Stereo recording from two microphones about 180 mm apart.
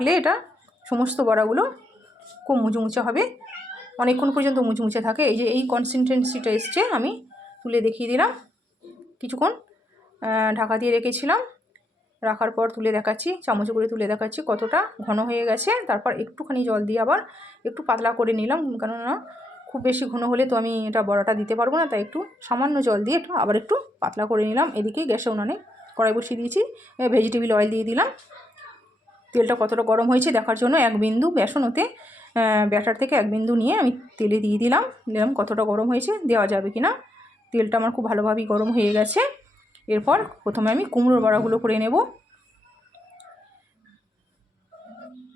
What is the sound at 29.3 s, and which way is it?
Speech, 10° right (ahead or behind).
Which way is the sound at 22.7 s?
20° right (ahead or behind).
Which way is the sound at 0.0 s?
5° right (ahead or behind).